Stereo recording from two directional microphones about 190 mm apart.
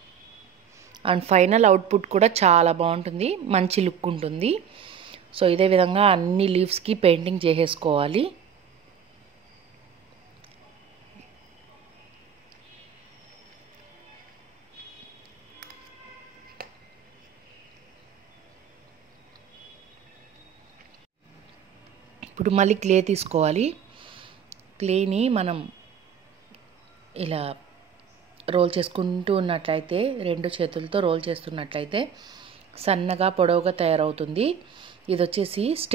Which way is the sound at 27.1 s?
30° right (ahead or behind).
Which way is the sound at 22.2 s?
35° right (ahead or behind).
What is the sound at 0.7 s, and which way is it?
A woman's voice, 25° right (ahead or behind).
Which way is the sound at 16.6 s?
50° right (ahead or behind).